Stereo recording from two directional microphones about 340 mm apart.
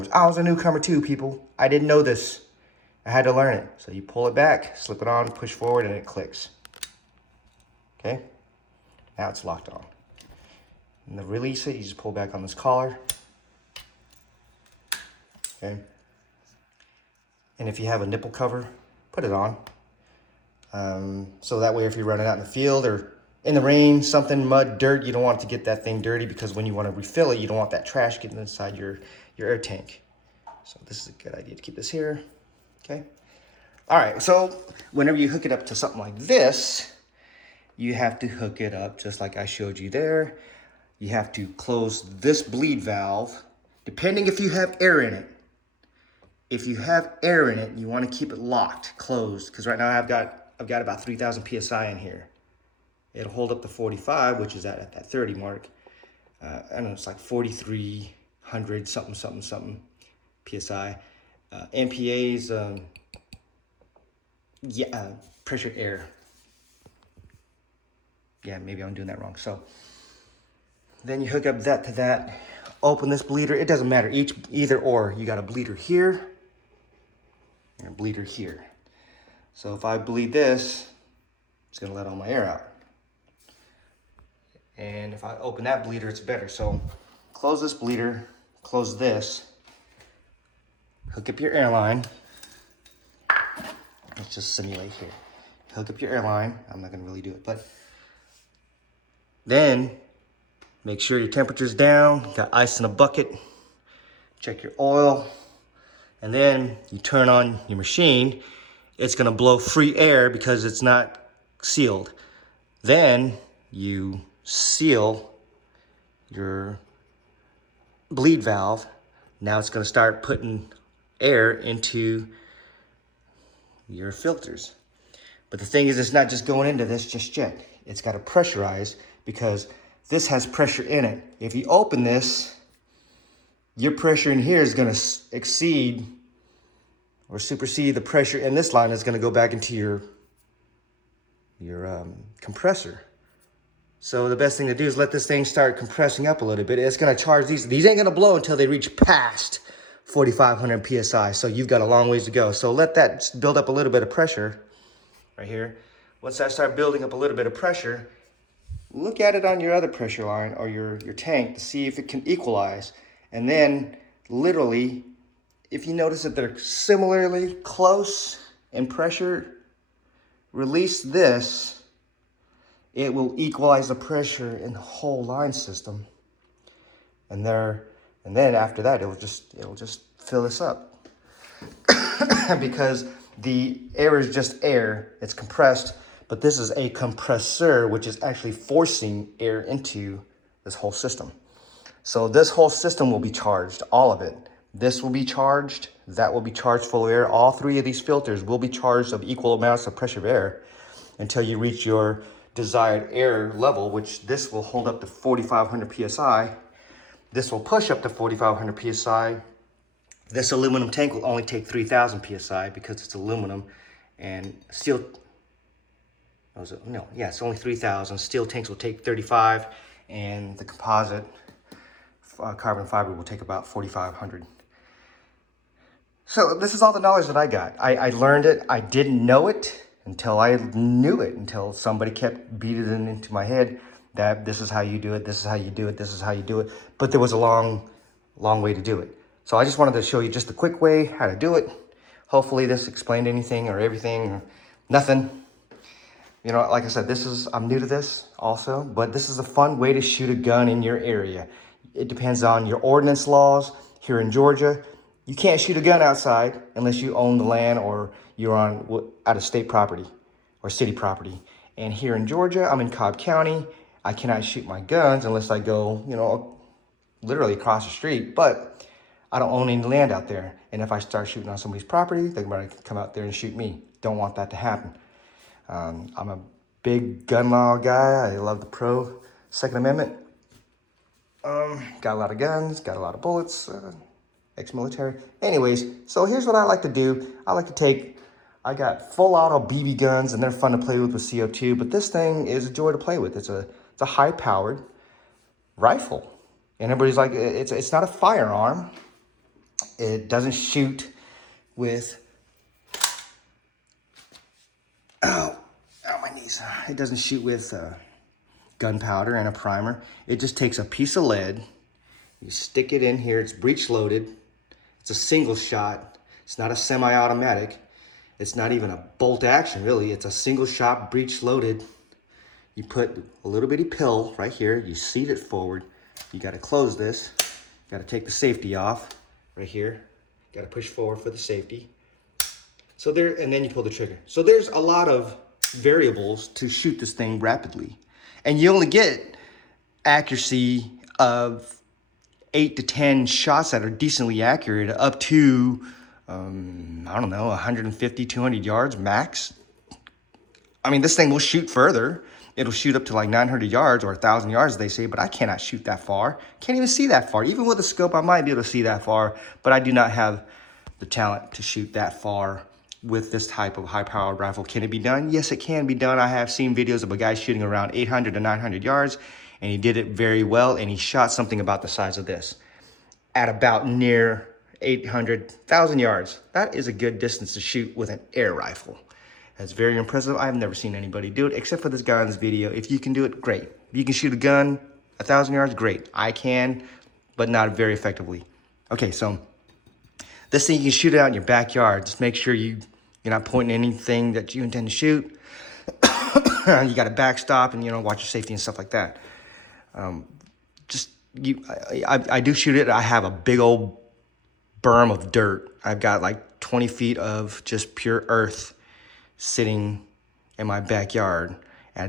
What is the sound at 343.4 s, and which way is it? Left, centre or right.
Speech, centre.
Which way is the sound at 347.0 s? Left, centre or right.
Centre.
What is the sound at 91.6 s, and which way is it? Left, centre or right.
Speech, centre.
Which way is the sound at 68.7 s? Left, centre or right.
Centre.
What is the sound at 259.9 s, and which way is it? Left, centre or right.
A man's voice, centre.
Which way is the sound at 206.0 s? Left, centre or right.
Centre.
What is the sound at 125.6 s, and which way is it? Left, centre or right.
Speech, centre.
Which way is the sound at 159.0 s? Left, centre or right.
Centre.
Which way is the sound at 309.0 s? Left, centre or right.
Centre.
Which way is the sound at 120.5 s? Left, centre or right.
Centre.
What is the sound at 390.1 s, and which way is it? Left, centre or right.
Speech, centre.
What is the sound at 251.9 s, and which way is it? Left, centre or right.
Speech, centre.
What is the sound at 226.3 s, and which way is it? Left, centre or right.
Speech, centre.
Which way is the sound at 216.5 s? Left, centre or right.
Centre.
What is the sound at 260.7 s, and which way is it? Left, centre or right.
Speech, centre.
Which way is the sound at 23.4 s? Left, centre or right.
Centre.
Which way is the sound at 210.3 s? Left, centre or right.
Centre.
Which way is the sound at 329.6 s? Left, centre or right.
Centre.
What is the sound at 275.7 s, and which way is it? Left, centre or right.
Speech, centre.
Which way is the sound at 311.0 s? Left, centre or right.
Centre.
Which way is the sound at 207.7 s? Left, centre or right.
Centre.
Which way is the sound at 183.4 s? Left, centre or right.
Centre.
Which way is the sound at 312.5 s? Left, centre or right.
Centre.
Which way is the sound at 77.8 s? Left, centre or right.
Centre.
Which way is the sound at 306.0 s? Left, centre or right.
Centre.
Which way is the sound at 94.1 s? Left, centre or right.
Centre.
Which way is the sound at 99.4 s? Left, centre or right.
Centre.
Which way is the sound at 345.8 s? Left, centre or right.
Centre.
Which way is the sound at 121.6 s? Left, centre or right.
Centre.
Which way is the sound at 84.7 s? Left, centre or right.
Centre.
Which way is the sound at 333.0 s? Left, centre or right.
Centre.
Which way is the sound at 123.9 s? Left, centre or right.
Centre.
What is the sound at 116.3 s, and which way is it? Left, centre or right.
Speech, centre.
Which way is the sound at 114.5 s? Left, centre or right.
Centre.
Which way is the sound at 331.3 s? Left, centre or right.
Centre.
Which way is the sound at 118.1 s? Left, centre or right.
Centre.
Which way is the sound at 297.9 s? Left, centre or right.
Centre.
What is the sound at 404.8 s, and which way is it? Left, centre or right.
Speech, centre.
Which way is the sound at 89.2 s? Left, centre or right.
Centre.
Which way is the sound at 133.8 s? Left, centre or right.
Centre.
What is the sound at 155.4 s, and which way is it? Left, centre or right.
A man's voice, centre.